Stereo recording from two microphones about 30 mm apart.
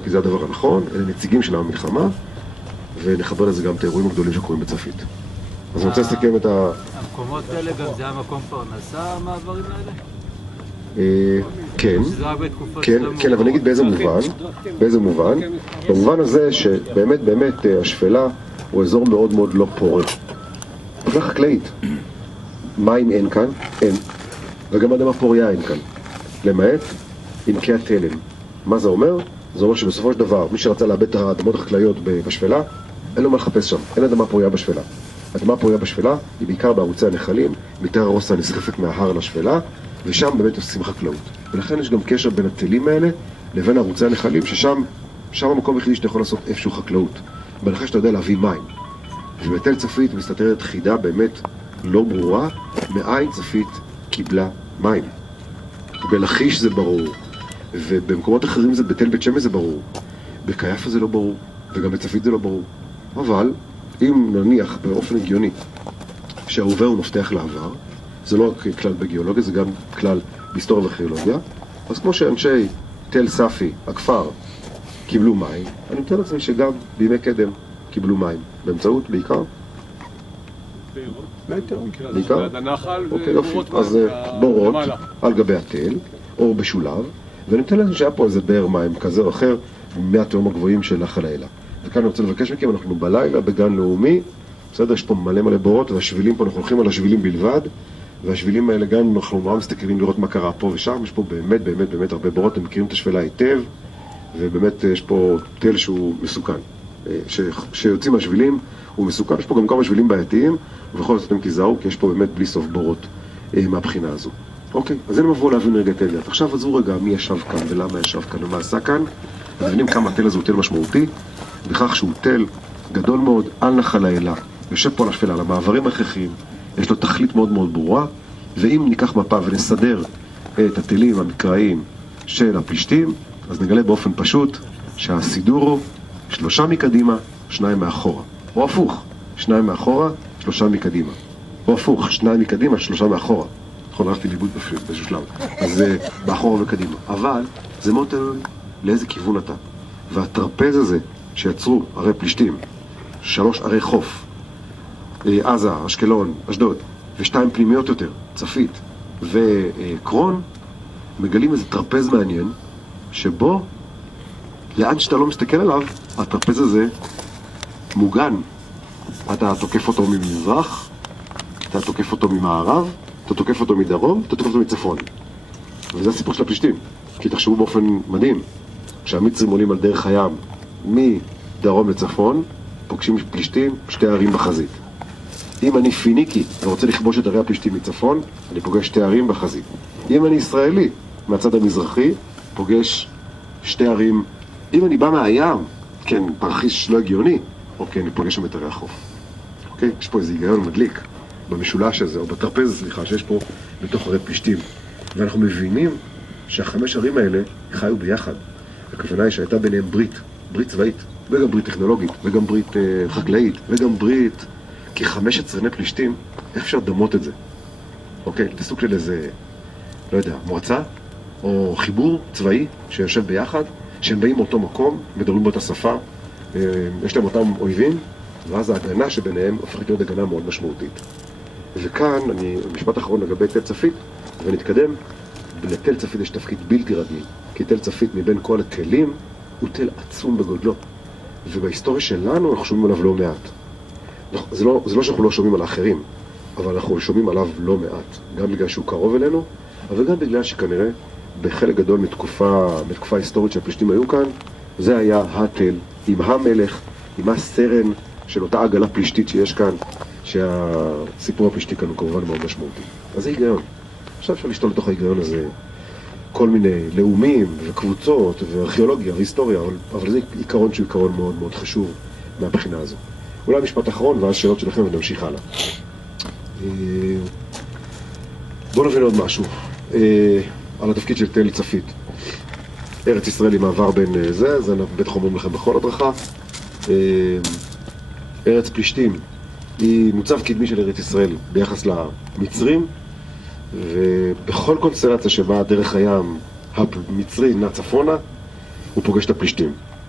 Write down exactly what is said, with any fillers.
כי זה הדבר הנכון, אלה נציגים של המלחמה, ונחבר לזה גם את האירועים הגדולים שקורים בצפית. אז אני רוצה לסכם את ה... המקומות האלה גם זה המקום פרנסה, המעברים האלה? כן, כן, אבל נגיד באיזה מובן, באיזה מובן, במובן הזה שבאמת באמת השפלה הוא אזור מאוד מאוד לא פורה. פרה חקלאית. מים אין כאן, אין, וגם אדמה פוריה אין כאן, למעט עמקי התלם. מה זה אומר? זה אומר שבסופו של דבר, מי שרצה לאבד את האדמות החקלאיות בשפלה, אין לו מה לחפש שם, אין אדמה פוריה בשפלה. אדמה פוריה בשפלה היא בעיקר בערוצי הנחלים, מתאר הרוסה נסחפת מההר לשפלה, ושם באמת עושים חקלאות. ולכן יש גם קשר בין התלים האלה לבין ערוצי הנחלים, ששם שם המקום היחידי שאתה יכול לעשות איפשהו חקלאות. בהנחה שאתה יודע להביא מים. ובתל צפית מסתתרת חידה באמת לא ברורה, מאין צפית קיבלה מים. בלחיש זה ברור, ובמקומות אחרים זה בתל בית שמש זה ברור. בקייפה זה לא ברור, וגם בצפית זה לא ברור. אבל אם נניח באופן הגיוני שההווה הוא מפתח לעבר, זה לא רק כלל בגיאולוגיה, זה גם כלל בהיסטוריה וארכיאולוגיה, אז כמו שאנשי תל ספי, הכפר, קיבלו מים, אני מתאר לעצמי שגם בימי קדם קיבלו מים. באמצעות, בעיקר? בעיקר? אוקיי, יופי. אז בורות על גבי התל, או בשולב, ואני מתאר לעצמי שהיה פה איזה באר מים כזה או אחר, מהתהום הגבוהים של נחל האלה. וכאן אני רוצה לבקש מכם, אנחנו בלילה בגן לאומי, בסדר, יש פה מלא מלא בורות, והשבילים פה, אנחנו הולכים על השבילים בלבד, והשבילים האלה גם אנחנו מאוד מסתכלים לראות מה קרה פה ושם, יש פה באמת באמת באמת הרבה בורות, הם מכירים את השפלה היטב, ובאמת יש פה תל שהוא מסוכן. ש... שיוצאים מהשבילים הוא מסוכן, יש פה גם כמה שבילים בעייתיים, ובכל זאת אתם תיזהרו, כי יש פה באמת בלי סוף בורות אה, מהבחינה הזו. אוקיי, אז אני מבוא להבין רגע את אליית. עכשיו עזבו רגע מי ישב כאן ולמה ישב כאן ומה עשה כאן. מבינים כמה התל הזה הוא תל משמעותי, בכך שהוא תל גדול מאוד על נחל האלה, יושב פה על השפלה, על המעברים הכרחיים, יש לו תכלית מאוד מאוד ברורה, ואם ניקח מפה ונסדר את התלים המקראיים של הפלישתים, אז נגלה באופן פשוט שהסידור הוא שלושה מקדימה, שניים מאחורה. או הפוך, שניים מאחורה, שלושה מקדימה. או הפוך, שניים מקדימה, שלושה מאחורה. נכון, הלכתי לאיבוד באיזשהו שלב. אז באחורה וקדימה. אבל זה מאוד תלוי לאיזה כיוון אתה. והטרפז הזה שיצרו ערי פלישתים, שלוש ערי חוף, עזה, אשקלון, אשדוד, ושתיים פנימיות יותר, צפית וקרון, מגלים איזה טרפז מעניין, שבו, לאן שאתה לא מסתכל עליו, הטרפז הזה מוגן אתה תוקף אותו ממזרח, אתה תוקף אותו ממערב, אתה תוקף אותו מדרום, אתה תוקף אותו מצפון. וזה הסיפור של הפלישתים. כי תחשבו באופן מדהים, כשהמצרים עולים על דרך הים מדרום לצפון, פוגשים פלישתים שתי ערים בחזית. אם אני פיניקי ורוצה לכבוש את ערי הפלישתים מצפון, אני פוגש שתי ערים בחזית. אם אני ישראלי, מהצד המזרחי, פוגש שתי ערים. אם אני בא מהים, כן, תרחיש לא הגיוני, אוקיי, אני פוגש שם את ערי החוף. אוקיי? יש פה איזה היגיון מדליק במשולש הזה, או בטרפז, סליחה, שיש פה בתוך ערי פלישתים. ואנחנו מבינים שהחמש ערים האלה חיו ביחד. הכוונה היא שהייתה ביניהם ברית, ברית צבאית, וגם ברית טכנולוגית, וגם ברית אה, חקלאית, וגם ברית כחמש יצרני פלישתים. איך אפשר לדמות את זה? אוקיי, זה סוג של איזה, לא יודע, מועצה, או חיבור צבאי שיושב ביחד, שהם באים מאותו מקום, מדברים באותה שפה, אה, יש להם אותם אויבים, ואז ההגנה שביניהם הופכת להיות הגנה מאוד משמעותית. וכאן, אני, משפט אחרון לגבי תל צפית, ונתקדם, לתל צפית יש תפקיד בלתי רגיל, כי תל צפית מבין כל התלים הוא תל עצום בגודלו, ובהיסטוריה שלנו אנחנו שומעים עליו לא מעט. זה לא, זה לא שאנחנו לא שומעים על האחרים, אבל אנחנו שומעים עליו לא מעט, גם בגלל שהוא קרוב אלינו, אבל גם בגלל שכנראה בחלק גדול מתקופה, מתקופה היסטורית שהפלישתים היו כאן, זה היה התל, עם המלך, עם הסרן של אותה עגלה פלישתית שיש כאן, שהסיפור הפלישתי כאן הוא כמובן מאוד משמעותי. אז זה היגיון. עכשיו אפשר לשתול לתוך ההיגיון הזה כל מיני לאומים וקבוצות וארכיאולוגיה והיסטוריה, אבל זה עיקרון שהוא עיקרון מאוד מאוד חשוב מהבחינה הזו. אולי משפט אחרון ואז שאלות שלכם ונמשיך הלאה. בואו נבין עוד משהו על התפקיד של תל צפית. ארץ ישראל עם מעבר בין זה, זה בטח אומרים לכם בכל הדרכה. ארץ פלישתים היא מוצב קדמי של ארץ ישראל ביחס למצרים, ובכל קונסטלציה שבה דרך הים המצרי נע צפונה, הוא פוגש את הפלישתים.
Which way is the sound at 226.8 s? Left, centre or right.
Right.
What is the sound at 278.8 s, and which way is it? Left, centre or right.
Speech, right.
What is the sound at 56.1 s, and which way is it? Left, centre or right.
Speech, centre.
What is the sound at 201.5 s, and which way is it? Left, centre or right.
Speech, right.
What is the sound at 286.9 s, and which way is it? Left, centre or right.
Speech, right.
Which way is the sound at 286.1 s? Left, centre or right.
Centre.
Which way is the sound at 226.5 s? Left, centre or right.
Centre.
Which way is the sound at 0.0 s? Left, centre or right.
Right.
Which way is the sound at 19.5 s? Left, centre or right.
Right.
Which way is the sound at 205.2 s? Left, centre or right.
Right.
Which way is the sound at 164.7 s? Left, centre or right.
Right.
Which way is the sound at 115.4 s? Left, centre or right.
Right.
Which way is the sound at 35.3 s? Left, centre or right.
Centre.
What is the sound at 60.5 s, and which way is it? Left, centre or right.
Speech, right.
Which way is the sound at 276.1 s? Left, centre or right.
Right.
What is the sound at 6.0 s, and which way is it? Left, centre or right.
Speech, centre.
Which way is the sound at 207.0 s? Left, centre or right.
Right.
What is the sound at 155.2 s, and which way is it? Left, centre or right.
Speech, right.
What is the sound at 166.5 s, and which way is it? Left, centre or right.
Speech, right.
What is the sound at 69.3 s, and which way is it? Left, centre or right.
Speech, right.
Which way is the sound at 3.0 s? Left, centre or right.
Right.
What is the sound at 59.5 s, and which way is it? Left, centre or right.
Speech, centre.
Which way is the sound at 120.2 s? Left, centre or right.
Right.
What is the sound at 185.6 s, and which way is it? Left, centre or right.
Speech, right.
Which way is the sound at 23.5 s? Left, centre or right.
Centre.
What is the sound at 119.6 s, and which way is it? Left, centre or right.
Speech, centre.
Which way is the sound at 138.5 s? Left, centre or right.
Right.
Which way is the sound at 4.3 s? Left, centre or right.
Centre.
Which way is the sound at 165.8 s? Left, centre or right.
Centre.